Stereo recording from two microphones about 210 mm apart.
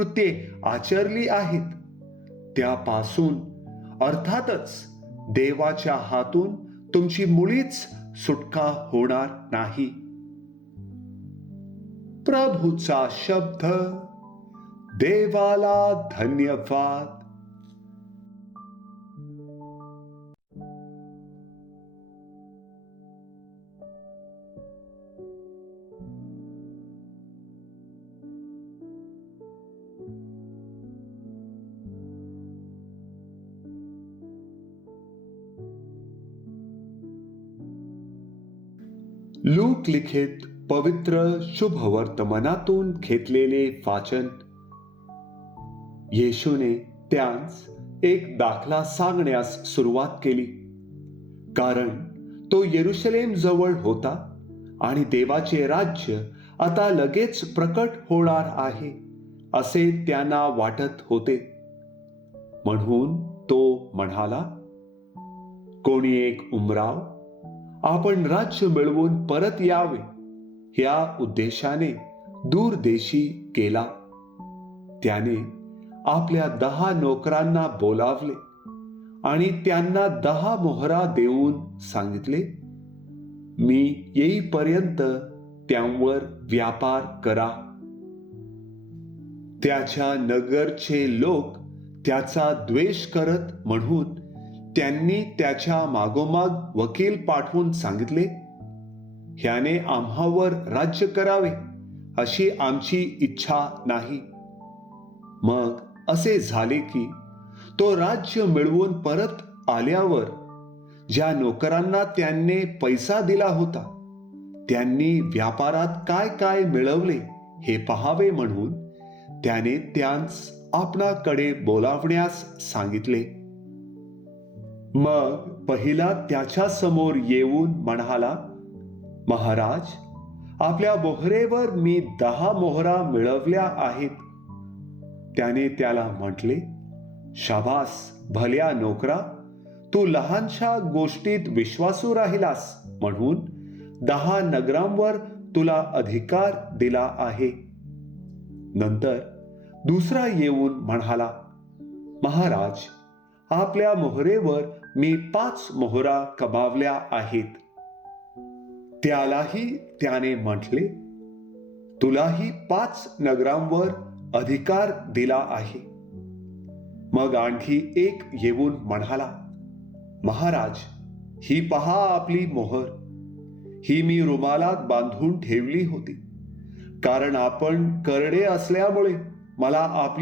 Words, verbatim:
कृत्ये आचरली आहेत त्यापासून अर्थातच देवाच्या हातून तुमची मुळीच सुटका होणार नाही. प्रभूचा शब्द. देवाला धन्यवाद. लूक लिखित पवित्र शुभ वर्तमानातून घेतलेले वाचन. येशूने त्यांस एक दाखला सांगण्यास सुरुवात केली, कारण तो येरुशलेम जवळ होता आणि देवाचे राज्य आता लगेच प्रकट होणार आहे असे त्यांना वाटत होते. म्हणून तो म्हणाला, कोणी एक उमराव आपण राज्य मिळवून परत यावे या उद्देशाने दूरदेशी गेला. त्याने आपल्या दहा नोकरांना बोलावले आणि त्यांना दहा मोहरा देऊन सांगितले, मी येईपर्यंत त्यांवर व्यापार करा. त्याच्या नगरचे लोक त्याचा द्वेष करत म्हणून त्यांनी त्याच्या मागोमाग वकील पाठवून सांगितले, ह्याने आम्हावर राज्य करावे अशी आमची इच्छा नाही. मग असे झाले की तो राज्य मिळवून परत आल्यावर ज्या नोकरांना त्यांनी पैसा दिला होता त्यांनी व्यापारात काय काय मिळवले हे पहावे म्हणून त्याने त्यांस आपणाकडे बोलावण्यास सांगितले. मग पहिला त्याच्या समोर येऊन म्हणाला, महाराज, आपल्या मोहरेवर मी दहा मोहरा मिळवल्या आहेत. त्याने त्याला म्हटले, शाबास भल्या नोकरा, तू लहानशा गोष्टीत विश्वासू राहिलास म्हणून दहा नगरांवर तुला अधिकार दिला आहे. नंतर दुसरा येऊन म्हणाला, महाराज, आपल्या मोहरेवर मी पाच मोहरा कमावल्या आहेत. त्यालाही त्याने म्हटले, तुलाही पाच नगरांवर अधिकार दिला आहे. मग आणखी एक येऊन म्हणाला, महाराज, ही पहा आपली मोहर. ही मी रुमालात बांधून ठेवली होती, कारण आपण करडे असल्यामुळे मला आपली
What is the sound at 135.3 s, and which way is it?
Speech, 35° right (ahead or behind).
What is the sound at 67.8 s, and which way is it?
A man's voice, 30° right (ahead or behind).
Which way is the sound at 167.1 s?
35° right (ahead or behind).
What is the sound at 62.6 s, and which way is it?
Speech, 30° right (ahead or behind).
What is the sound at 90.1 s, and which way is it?
Speech, 35° right (ahead or behind).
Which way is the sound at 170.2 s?
35° right (ahead or behind).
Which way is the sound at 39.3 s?
25° right (ahead or behind).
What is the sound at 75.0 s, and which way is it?
A man's voice, 30° right (ahead or behind).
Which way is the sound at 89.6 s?
30° right (ahead or behind).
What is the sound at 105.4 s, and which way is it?
Speech, 35° right (ahead or behind).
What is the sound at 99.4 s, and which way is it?
Speech, 35° right (ahead or behind).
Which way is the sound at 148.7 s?
35° right (ahead or behind).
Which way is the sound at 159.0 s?
35° right (ahead or behind).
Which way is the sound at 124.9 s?
30° right (ahead or behind).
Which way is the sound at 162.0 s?
35° right (ahead or behind).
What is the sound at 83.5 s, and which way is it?
A man's voice, 30° right (ahead or behind).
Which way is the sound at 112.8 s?
35° right (ahead or behind).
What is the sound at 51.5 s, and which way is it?
Speech, 30° right (ahead or behind).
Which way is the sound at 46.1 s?
30° right (ahead or behind).